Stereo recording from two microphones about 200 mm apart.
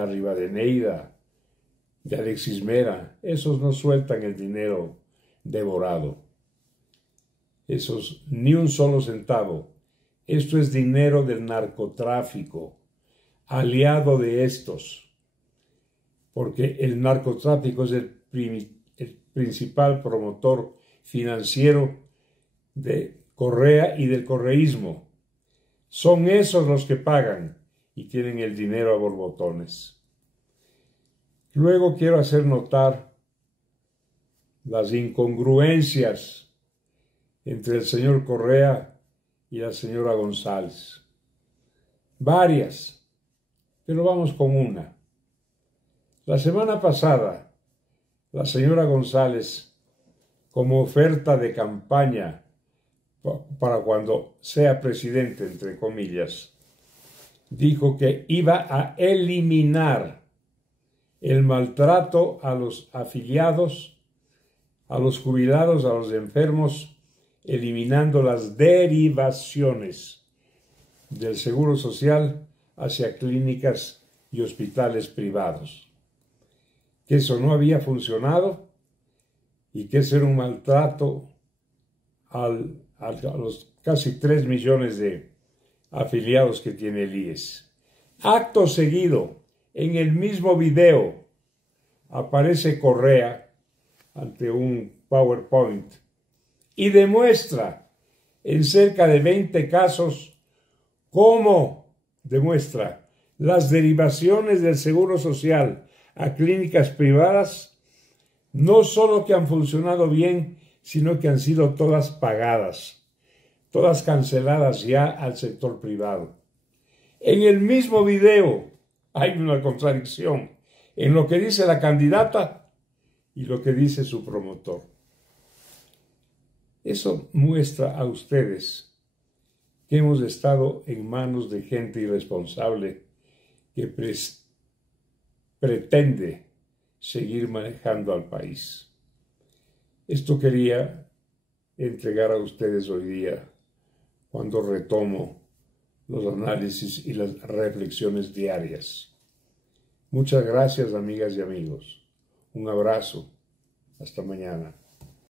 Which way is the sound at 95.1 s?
Centre (ahead or behind).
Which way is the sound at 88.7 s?
5° left (ahead or behind).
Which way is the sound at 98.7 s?
5° left (ahead or behind).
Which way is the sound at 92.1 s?
5° left (ahead or behind).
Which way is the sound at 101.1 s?
5° left (ahead or behind).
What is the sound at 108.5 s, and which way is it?
A man's voice, 5° left (ahead or behind).